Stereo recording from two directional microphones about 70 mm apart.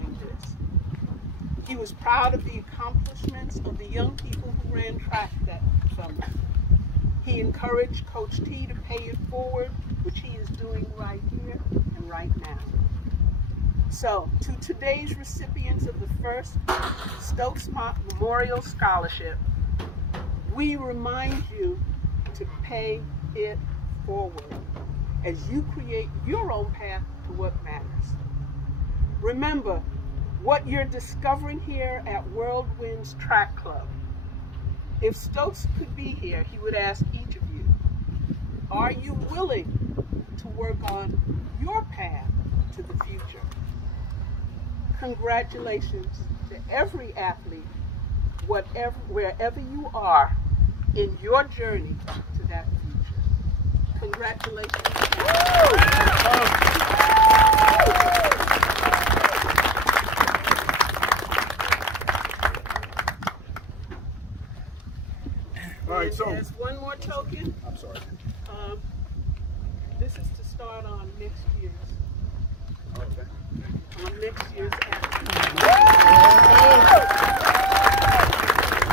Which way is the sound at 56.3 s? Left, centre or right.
Centre.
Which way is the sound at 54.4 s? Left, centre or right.
Centre.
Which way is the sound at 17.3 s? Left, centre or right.
Right.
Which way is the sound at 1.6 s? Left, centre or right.
Right.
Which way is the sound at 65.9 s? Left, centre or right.
Right.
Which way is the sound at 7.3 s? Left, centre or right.
Right.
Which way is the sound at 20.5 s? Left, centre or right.
Right.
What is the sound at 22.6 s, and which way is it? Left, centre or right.
Speech, right.